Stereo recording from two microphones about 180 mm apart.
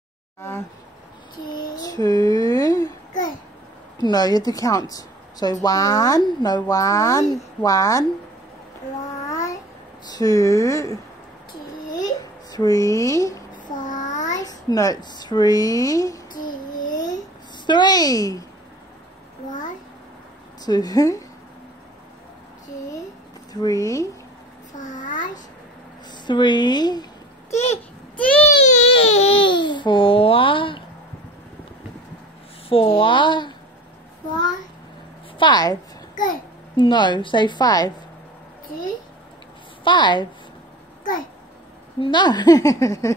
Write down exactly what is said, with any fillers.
Uh, two. Good. No, you have to count. So one, no one, one. One. Two. Two. Three. Five. No, three. Two. Three. One. Two. Two. Three. Five. Three. Three. Three. Four. Four. Four. Five. Good. No, say five. Three. Five. Good. No.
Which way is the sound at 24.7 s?
45° left (ahead or behind).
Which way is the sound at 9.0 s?
20° left (ahead or behind).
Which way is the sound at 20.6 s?
20° left (ahead or behind).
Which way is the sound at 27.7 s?
10° left (ahead or behind).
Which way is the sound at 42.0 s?
25° left (ahead or behind).